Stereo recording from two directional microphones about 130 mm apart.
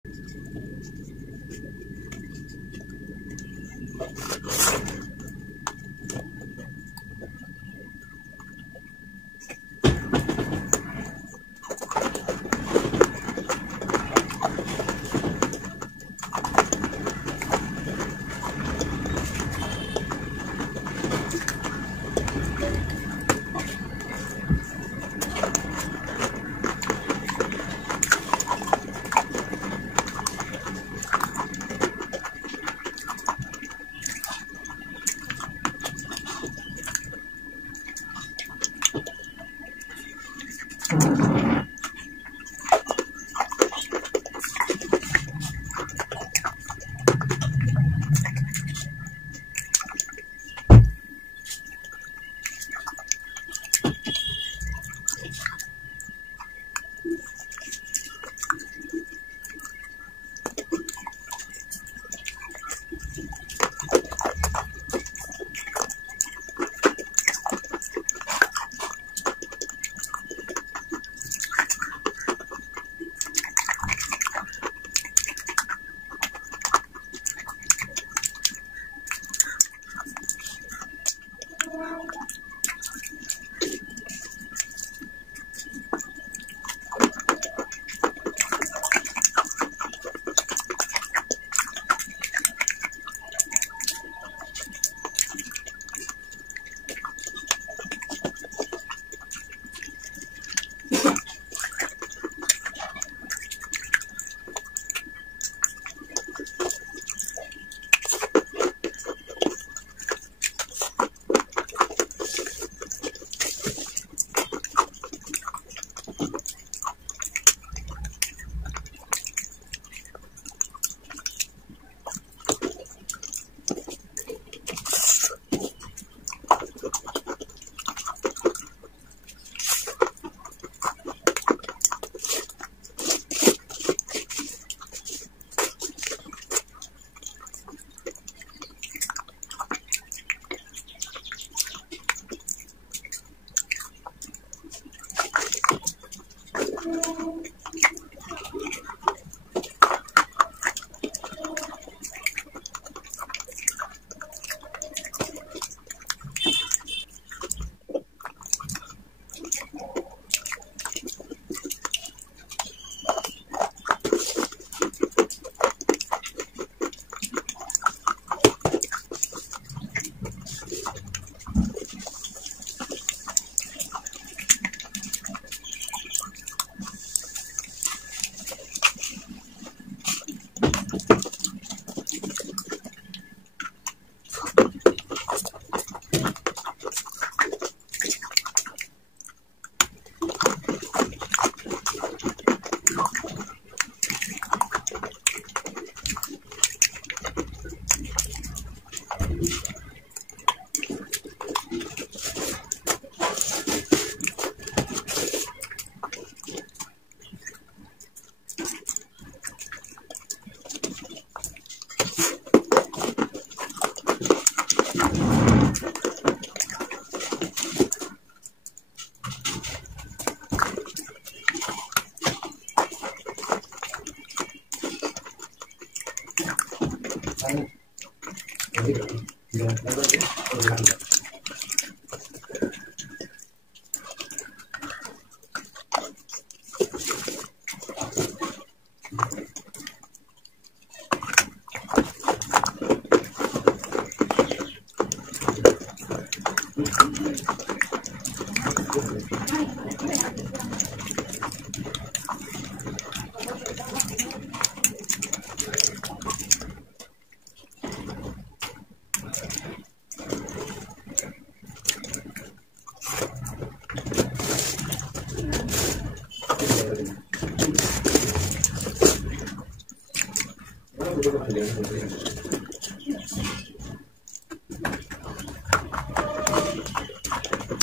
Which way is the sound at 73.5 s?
15° left (ahead or behind).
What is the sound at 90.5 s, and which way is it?
Biting, 15° left (ahead or behind).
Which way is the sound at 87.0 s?
20° left (ahead or behind).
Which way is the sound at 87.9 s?
15° left (ahead or behind).